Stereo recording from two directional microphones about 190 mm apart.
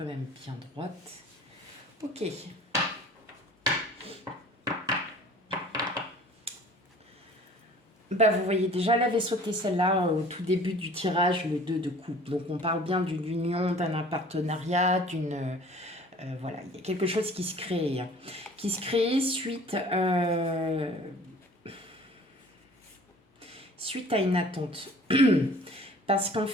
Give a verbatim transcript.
quand même bien droite. Ok. Bah, vous voyez déjà, elle avait sauté celle-là au tout début du tirage, le deux de coupe. Donc on parle bien d'une union, d'un partenariat, d'une... Euh, voilà, il y a quelque chose qui se crée. Qui se crée suite, euh, suite à une attente. Parce qu'en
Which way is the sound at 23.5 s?
30° right (ahead or behind).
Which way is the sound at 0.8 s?
25° right (ahead or behind).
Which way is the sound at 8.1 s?
35° right (ahead or behind).